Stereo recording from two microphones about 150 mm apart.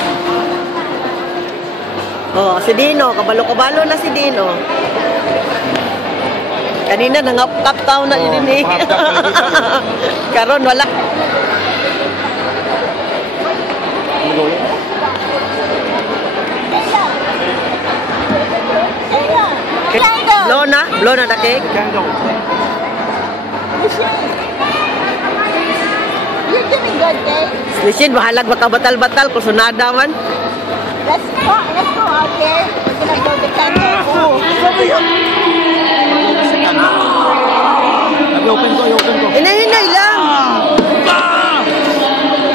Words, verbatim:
Oh, si Dino, kabalo-kabalo na si Dino. Kanina nangap-kap tao na yun eh. Karon wala. Blow na? Blow na na cake? You're doing good, Dave. Listen, bahalag makabatal-batal, kusunada man. Let's go, let's go out there. We're gonna blow the candles. Oh, sabi yun. I-open ko, i-open ko. Hinay-hinay lang.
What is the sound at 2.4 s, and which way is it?
Speech, 10° right (ahead or behind).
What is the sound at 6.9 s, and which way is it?
Speech, 5° right (ahead or behind).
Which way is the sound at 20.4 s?
10° right (ahead or behind).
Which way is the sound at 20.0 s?
25° right (ahead or behind).